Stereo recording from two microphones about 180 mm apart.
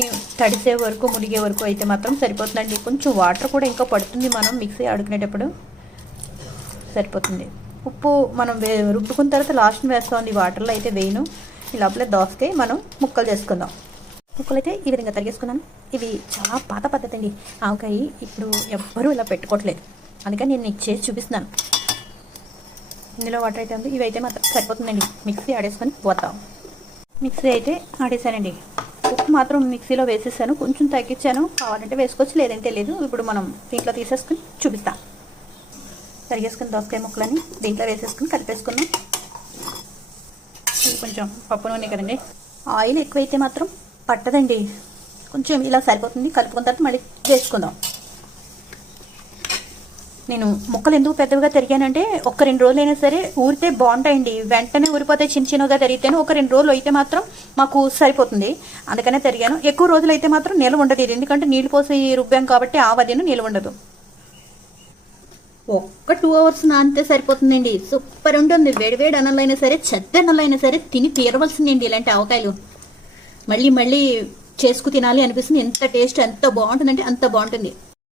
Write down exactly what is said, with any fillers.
తడిసే వరకు మునిగే వరకు అయితే మాత్రం సరిపోతుందండి. కొంచెం వాటర్ కూడా ఇంకా పడుతుంది మనం మిక్సీ ఆడుకునేటప్పుడు, సరిపోతుంది. ఉప్పు మనం వే రుబ్బుకున్న తర్వాత లాస్ట్ వేస్తామండి, వాటర్లో అయితే వేయను. ఈ లోపల దోసకాయ మనం ముక్కలు చేసుకుందాం. ముక్కలు అయితే ఈ విధంగా తరిగేసుకున్నాను. ఇది చాలా పాత పద్ధతి అండి ఆవకాయ, ఇప్పుడు ఎవ్వరూ ఇలా పెట్టుకోవట్లేదు, అందుకని నేను నీకు చేసి చూపిస్తున్నాను. ఇందులో వాటర్ అయితే ఉంది, ఇవి అయితే మాత్రం సరిపోతుందండి. మిక్సీ ఆడేసుకొని పోతాం. మిక్సీ అయితే ఆడేసానండి. ఉప్పు మాత్రం మిక్సీలో వేసేసాను, కొంచెం తగ్గించాను, కావాలంటే వేసుకోవచ్చు లేదంటే లేదు. ఇప్పుడు మనం దీంట్లో తీసేసుకుని చూపిస్తాం. తరిగేసుకుని దోసకాయ ముక్కలని దీంట్లో వేసేసుకుని కలిపేసుకుందాం. ఇది కొంచెం పప్పు నూనె కదండి, ఆయిల్ ఎక్కువైతే మాత్రం పట్టదండి, కొంచెం ఇలా సరిపోతుంది. కలుపుకున్న తర్వాత మళ్ళీ వేసుకుందాం. నేను ముక్కలు ఎందుకు పెద్దగా తరిగానంటే ఒక రెండు రోజులు అయినా సరే ఊరితే బాగుంటాయండి, వెంటనే ఊరిపోతే చిన్న చిన్నగా తరిగితేనే ఒక రెండు రోజులు అయితే మాత్రం మాకు సరిపోతుంది, అందుకనే తరిగాను. ఎక్కువ రోజులు అయితే మాత్రం నిల్వ ఉండదు ఇది, ఎందుకంటే నీళ్ళు పోసి రుబ్బాం కాబట్టి ఆవదేను నిల్వ ఉండదు. ఒక్క టూ అవర్స్ నానితే సరిపోతుందండి, సూపర్ ఉంటుంది. వేడివేడి అన్నంలో అయినా సరే చెత్త అన్నంలో అయినా సరే తిని తీరవలసిందండి ఇలాంటి ఆవకాయలు. మళ్ళీ మళ్ళీ చేసుకు తినాలి అనిపిస్తుంది, ఎంత టేస్ట్ ఎంత బాగుంటుందంటే అంత బాగుంటుంది.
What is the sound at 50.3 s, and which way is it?
Speech, 10° right (ahead or behind).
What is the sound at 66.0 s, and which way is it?
A woman's voice, 15° left (ahead or behind).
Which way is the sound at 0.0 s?
Centre (ahead or behind).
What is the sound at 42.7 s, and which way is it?
Speech, 15° right (ahead or behind).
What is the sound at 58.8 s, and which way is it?
Speech, 5° right (ahead or behind).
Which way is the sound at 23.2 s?
5° right (ahead or behind).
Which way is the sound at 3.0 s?
5° right (ahead or behind).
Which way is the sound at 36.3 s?
10° right (ahead or behind).